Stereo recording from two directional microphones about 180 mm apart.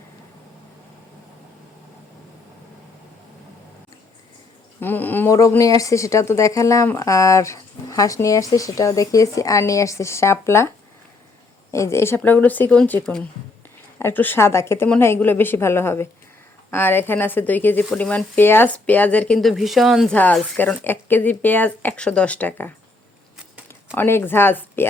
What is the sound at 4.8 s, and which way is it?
Speech, 10° left (ahead or behind).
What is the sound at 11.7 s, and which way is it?
Speech, 15° left (ahead or behind).